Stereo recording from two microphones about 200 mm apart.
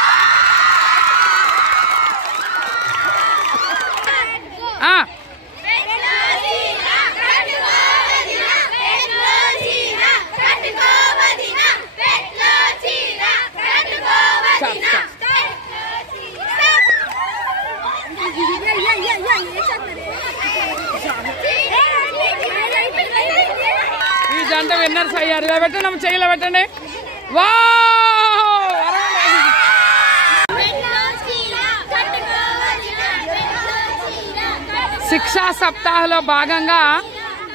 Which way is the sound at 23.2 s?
50° left (ahead or behind).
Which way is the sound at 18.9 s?
55° right (ahead or behind).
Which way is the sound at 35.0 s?
Centre (ahead or behind).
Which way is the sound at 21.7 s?
35° left (ahead or behind).